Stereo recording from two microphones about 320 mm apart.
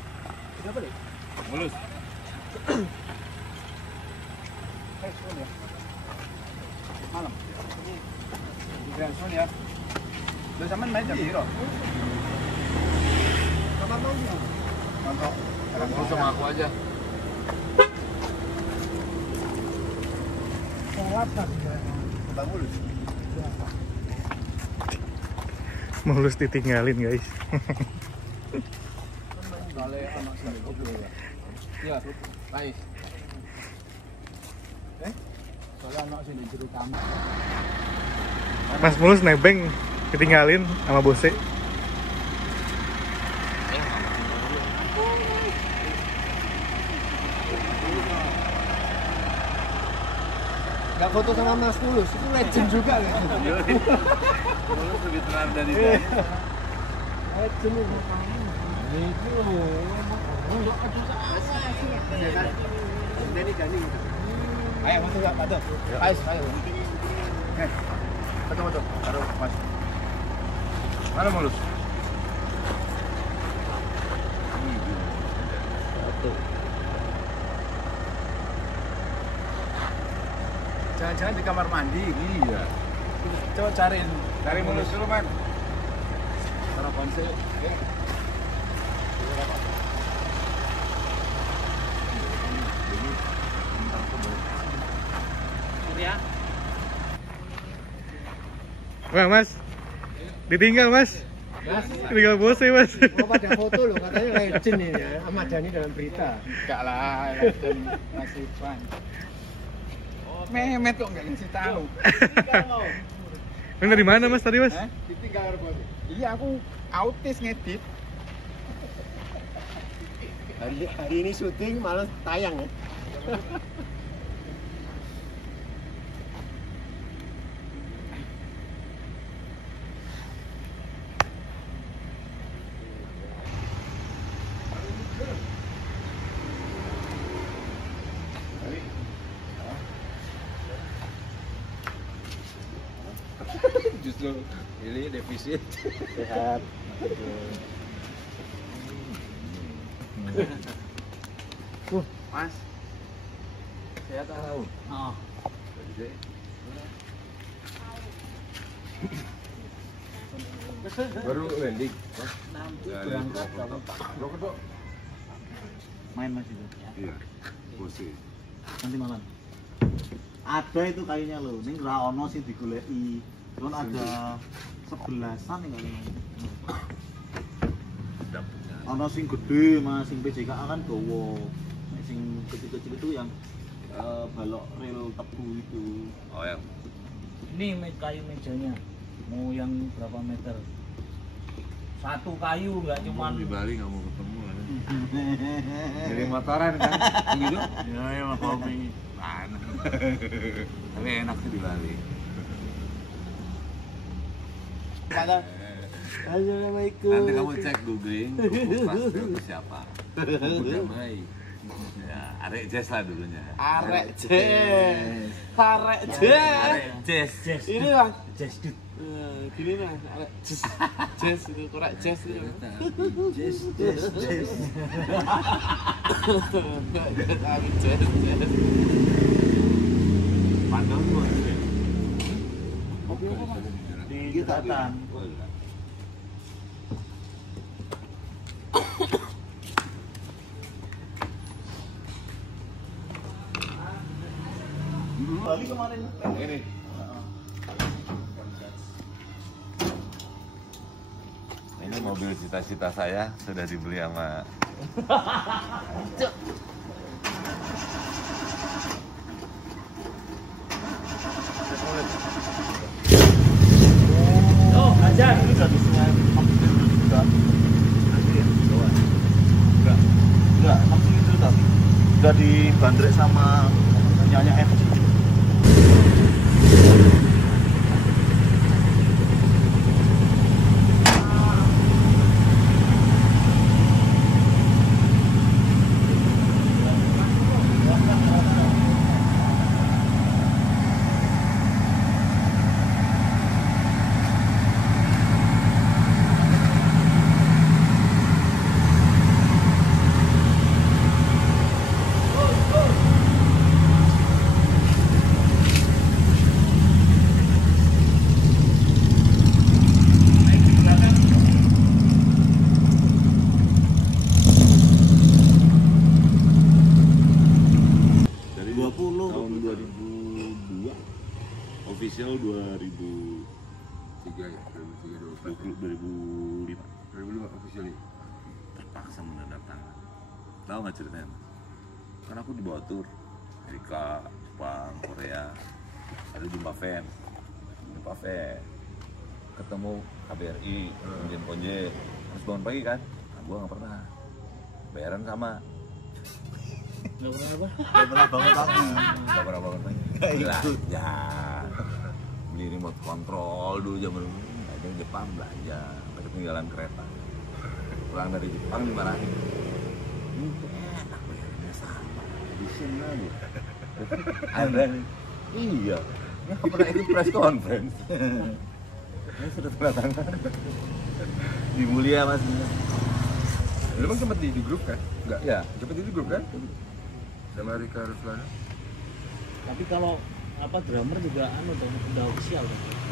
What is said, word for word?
Sudah balik? Mulus. Hai, turun ya. Malam. Jangan turun ya. Udah zaman main jam berapa? Kamar mau nggak? Mantap. Kamu sama aku aja. Selatan. Sudah mulus. Mulus ditinggalin guys. Iya, baik. Eh, soalnya anak sini juru kamar. Mas Mulus nebeng ditinggalin sama bose. Gak foto sama Mas Mulus, itu legend juga kan? Mulus lebih terang dari dia. Legend itu. Itu loh. Ayo, foto gak? Foto. Ayo, ayo. Oke. Foto, foto. Taruh, Mas. Mana Mulus? Foto. Jangan-jangan di kamar mandi. Iya. Coba cariin. Cari Mulus dulu, Man. Taruh ponsel. Ya. Surya. Wah, Mas. Ditinggal, Mas. Mas. Tinggal bose, Mas. Oh, pada foto loh, katanya legend ini ya. Ahmad Dhani dalam berita. Enggak lah, legend Mas Ivan. Memet kok nggak ngasih tahu. Ini dari mana Mas tadi Mas? Ditinggal bos. Iya aku autis ngedit. Hari, hari ini syuting malah tayang ya. Justru ini defisit. Sehat. Uh, Mas. Sehat tahu. Oh. Baru landing. Berangkat kamu. Rokok main Mas itu. Iya. Bosi. Nanti malam. Ada itu kayaknya loh. Ning ra ono sing digoleki. Cuman ada sebelasan nih kayaknya. Ono sing gede Mas, sing P J K A kan gowo. Nek sing kecil-kecil itu yang uh, balok rel tebu itu. Oh yang ini kayu mejanya mau yang berapa meter? Satu kayu nggak cuma di Bali nggak mau ketemu kan? Jadi motoran kan? Gitu? Ya ya Mas Tommy. Mana? Tapi enak sih di Bali. Assalamualaikum. Nanti kamu cek googling, pas siapa. Damai. Ya, arek jazz lah dulunya. Arek jazz. Arek jazz. Arek jazz. Jazz. Ini Mas. Jazz dud. Gini Mas, arek jazz. Jazz itu korek jazz itu. Jazz, jazz, jazz. Arek jazz, jazz. Pandang gua. Kopi apa Mas? Di Gitatan. Bali kemarin ini. Ini mobil cita-cita saya sudah dibeli sama oh, ajar itu satu setengah juga. Nanti ya, bawa. Enggak, enggak langsung itu tapi udah dibandrek sama punyanya F G. Official dua ribu tiga ya, dua ribu tiga, dua ribu lima, dua ribu lima official ya. Terpaksa menandatangani. Tahu nggak ceritanya Mas? Karena aku dibawa tur Amerika, Jepang, Korea, ada jumpa fan, jumpa fan, ketemu K B R I, Konjen Konjen, harus bangun pagi kan? Nah, gua nggak pernah, bayaran sama. Nggak pernah apa? Nggak pernah bangun pagi. Nggak pernah bangun pagi. Belajar, beli remote control dulu zaman dulu. Ada Jepang belajar, ketinggalan kereta. Pulang dari Jepang dimarahin. Ini enak bayarnya sama, edition lagi. Ada nih. Iya. Nggak pernah ikut press conference. Ini sudah tanda tangan. Di Mulia Mas. Lu emang sempat di, di grup kan? Enggak? Ya, sempat di grup kan? Sama Rika Ruslana. Tapi kalau apa drummer juga anu tuh udah official kan?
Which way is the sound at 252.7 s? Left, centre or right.
Centre.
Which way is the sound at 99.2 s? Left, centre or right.
Centre.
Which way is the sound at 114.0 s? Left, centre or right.
Centre.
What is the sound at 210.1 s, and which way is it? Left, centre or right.
Speech, left.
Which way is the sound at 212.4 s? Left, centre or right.
Centre.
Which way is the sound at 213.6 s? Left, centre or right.
Left.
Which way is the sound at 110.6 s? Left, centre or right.
Centre.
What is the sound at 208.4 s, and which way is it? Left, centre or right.
Speech, left.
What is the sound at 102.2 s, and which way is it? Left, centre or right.
Speech, centre.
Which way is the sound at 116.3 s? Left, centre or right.
Centre.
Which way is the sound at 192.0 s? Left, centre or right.
Centre.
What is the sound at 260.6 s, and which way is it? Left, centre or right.
Engine starting, centre.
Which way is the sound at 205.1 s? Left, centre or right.
Centre.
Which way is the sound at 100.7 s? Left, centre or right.
Centre.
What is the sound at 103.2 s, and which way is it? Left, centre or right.
Speech, left.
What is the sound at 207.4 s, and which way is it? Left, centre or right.
Speech, centre.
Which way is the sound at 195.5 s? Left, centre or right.
Centre.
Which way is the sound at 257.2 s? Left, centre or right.
Centre.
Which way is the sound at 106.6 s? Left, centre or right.
Centre.